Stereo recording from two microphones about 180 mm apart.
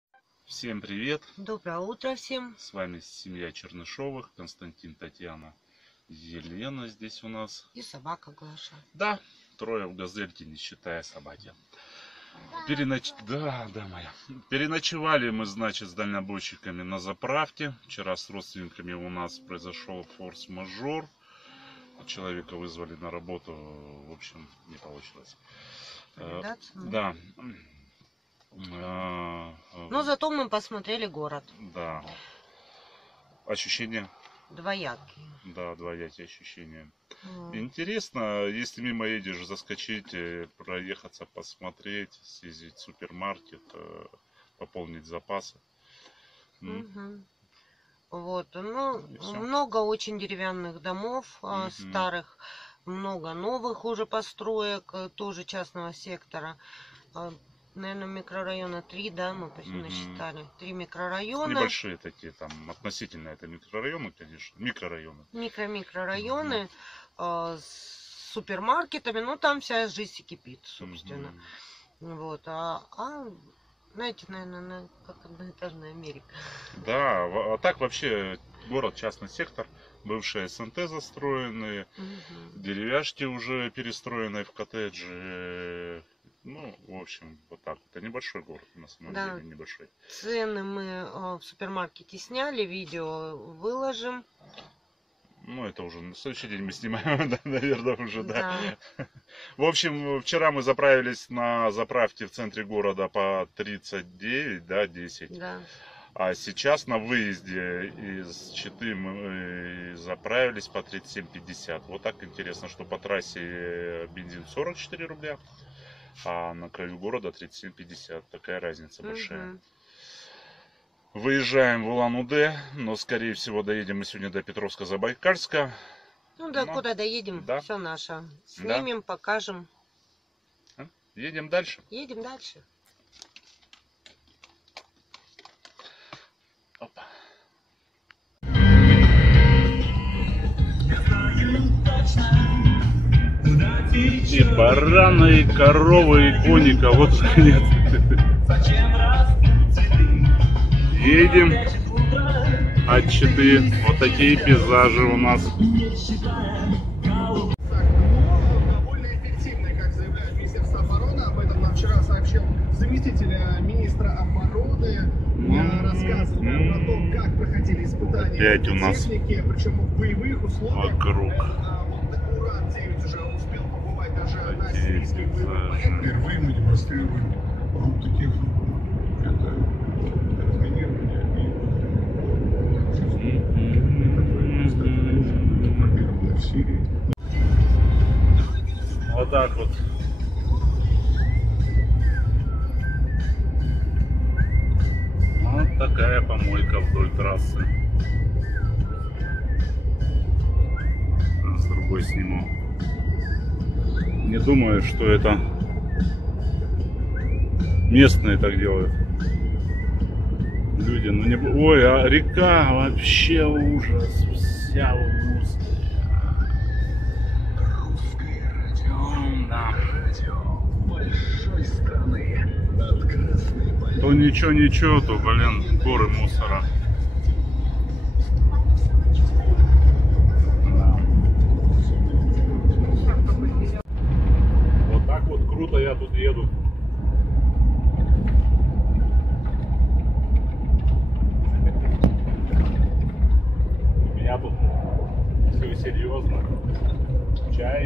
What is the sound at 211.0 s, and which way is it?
Speech, 5° right (ahead or behind).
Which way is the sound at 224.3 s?
10° right (ahead or behind).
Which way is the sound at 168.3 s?
Centre (ahead or behind).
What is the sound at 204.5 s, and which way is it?
Speech, 60° right (ahead or behind).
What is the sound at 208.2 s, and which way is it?
Speech, 5° right (ahead or behind).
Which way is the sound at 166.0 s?
Centre (ahead or behind).